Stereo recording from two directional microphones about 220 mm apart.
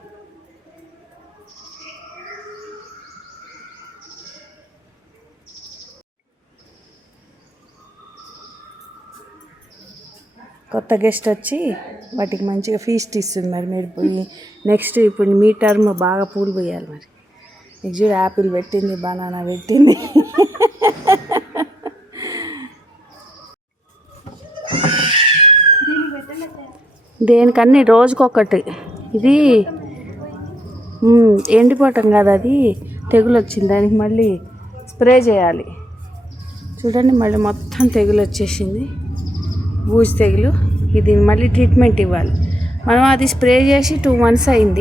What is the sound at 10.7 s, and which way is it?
A woman's voice, 10° right (ahead or behind).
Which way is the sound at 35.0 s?
40° left (ahead or behind).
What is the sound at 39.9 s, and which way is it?
A woman's voice, 5° left (ahead or behind).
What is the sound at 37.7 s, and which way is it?
A woman's voice, centre (ahead or behind).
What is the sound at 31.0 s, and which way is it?
A woman's voice, 15° right (ahead or behind).